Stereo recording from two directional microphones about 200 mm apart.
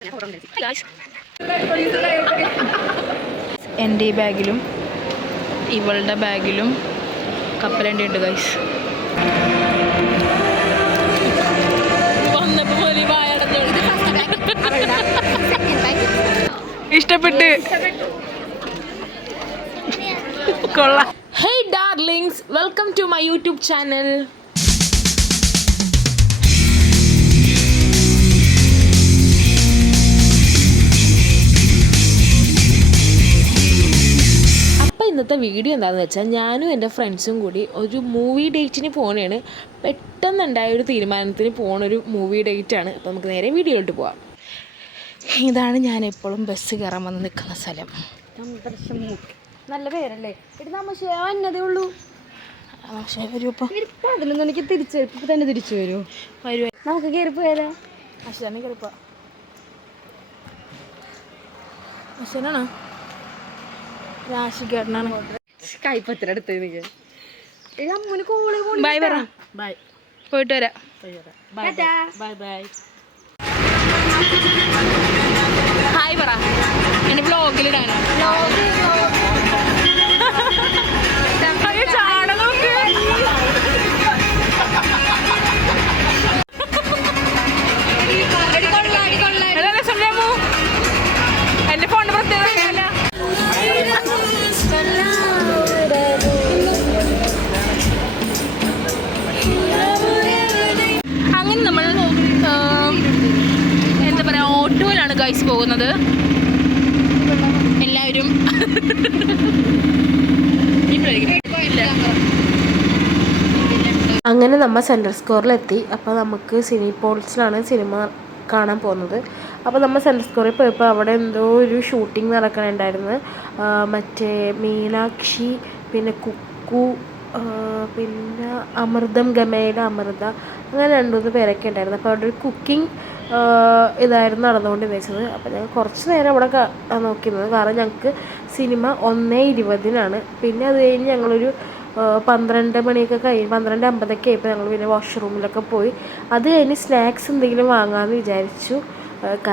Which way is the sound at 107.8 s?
40° left (ahead or behind).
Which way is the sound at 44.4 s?
15° left (ahead or behind).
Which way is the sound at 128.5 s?
10° right (ahead or behind).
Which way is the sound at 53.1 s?
20° left (ahead or behind).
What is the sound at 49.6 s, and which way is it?
A woman's voice, 5° right (ahead or behind).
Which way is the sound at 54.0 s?
35° right (ahead or behind).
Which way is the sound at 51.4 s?
10° right (ahead or behind).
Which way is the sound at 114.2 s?
20° right (ahead or behind).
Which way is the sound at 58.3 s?
15° right (ahead or behind).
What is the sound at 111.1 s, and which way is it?
Vehicle, 40° left (ahead or behind).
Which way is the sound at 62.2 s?
25° right (ahead or behind).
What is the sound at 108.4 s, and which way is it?
Vehicle, 20° left (ahead or behind).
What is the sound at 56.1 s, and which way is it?
Speech, 10° left (ahead or behind).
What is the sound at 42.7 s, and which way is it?
A woman's voice, 30° right (ahead or behind).